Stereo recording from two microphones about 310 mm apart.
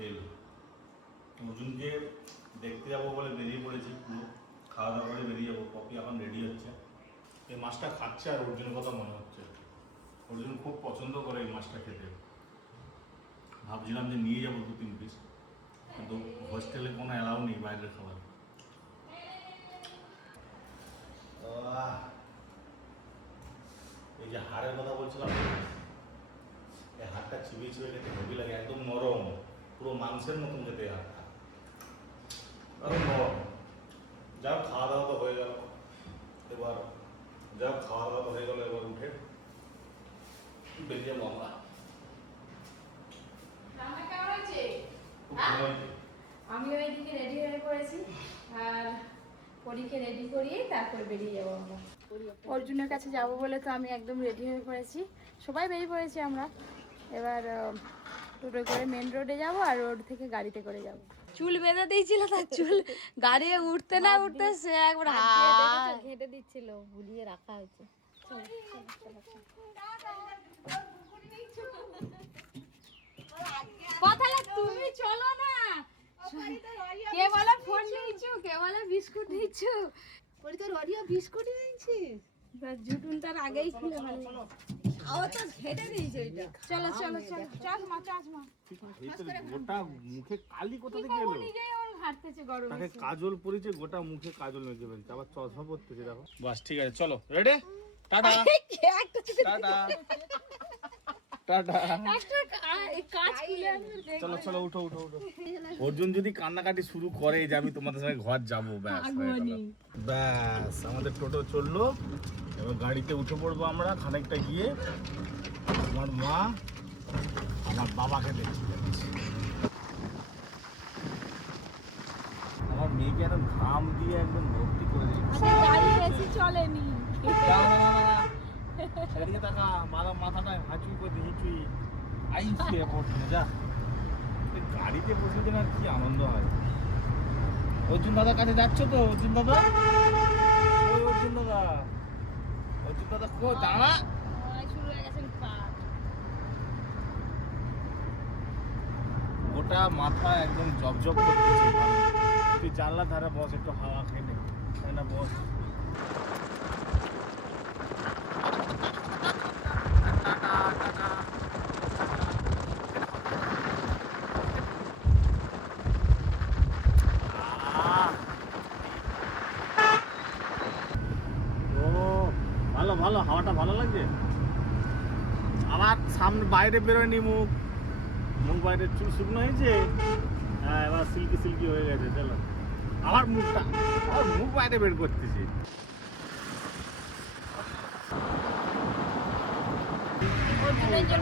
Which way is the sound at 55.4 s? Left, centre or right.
Centre.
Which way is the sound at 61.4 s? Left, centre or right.
Centre.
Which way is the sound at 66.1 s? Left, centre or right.
Centre.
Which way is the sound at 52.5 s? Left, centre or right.
Centre.